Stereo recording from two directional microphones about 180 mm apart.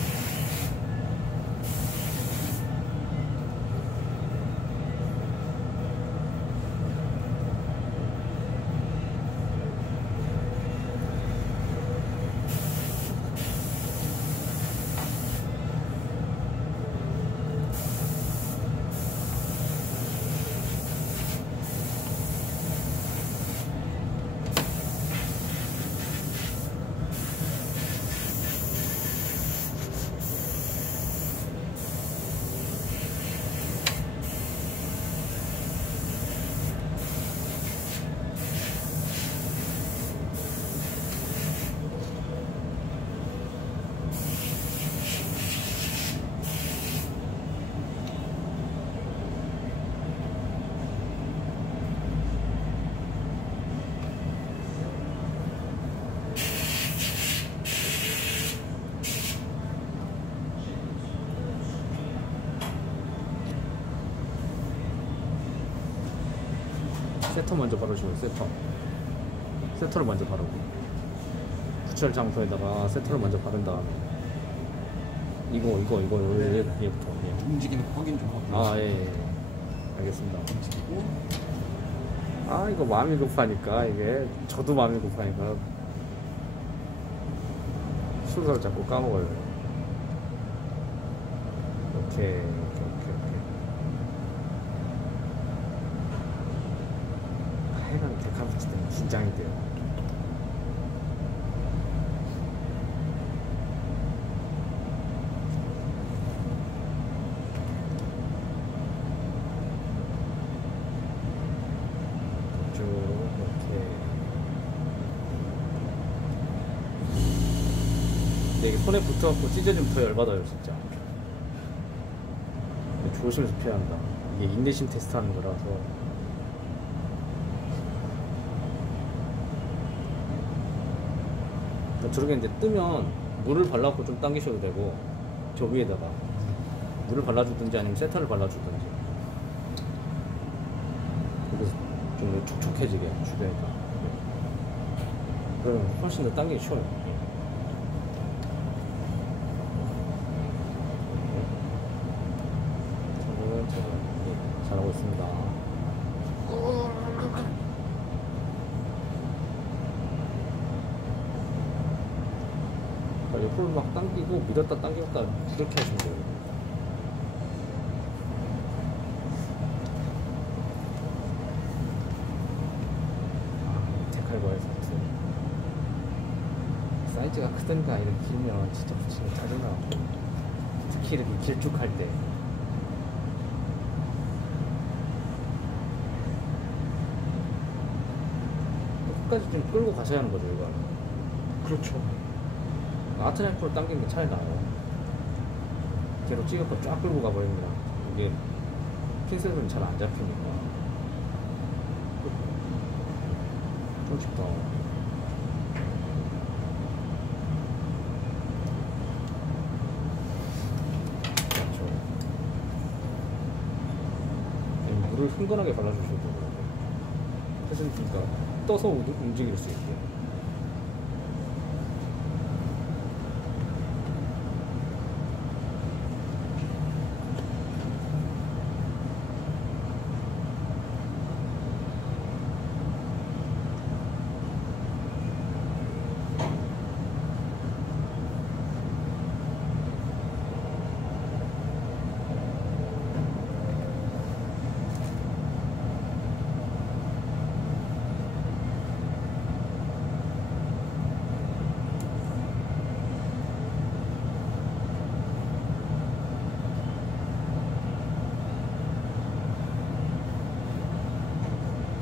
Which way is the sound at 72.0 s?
25° right (ahead or behind).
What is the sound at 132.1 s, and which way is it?
A man's voice, 25° right (ahead or behind).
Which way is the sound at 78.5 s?
25° right (ahead or behind).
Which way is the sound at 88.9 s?
25° right (ahead or behind).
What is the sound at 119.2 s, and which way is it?
Speech, 25° right (ahead or behind).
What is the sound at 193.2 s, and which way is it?
Speech, 25° right (ahead or behind).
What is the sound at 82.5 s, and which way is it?
Speech, 20° right (ahead or behind).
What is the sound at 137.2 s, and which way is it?
Speech, 25° right (ahead or behind).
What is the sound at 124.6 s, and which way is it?
Speech, 25° right (ahead or behind).